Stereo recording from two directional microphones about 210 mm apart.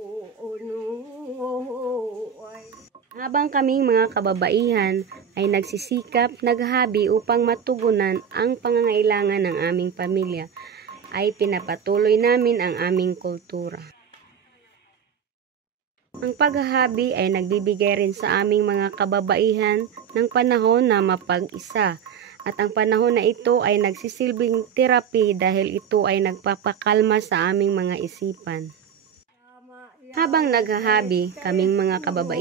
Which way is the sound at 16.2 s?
50° right (ahead or behind).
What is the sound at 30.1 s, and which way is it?
Speech, 45° right (ahead or behind).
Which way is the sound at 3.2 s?
45° right (ahead or behind).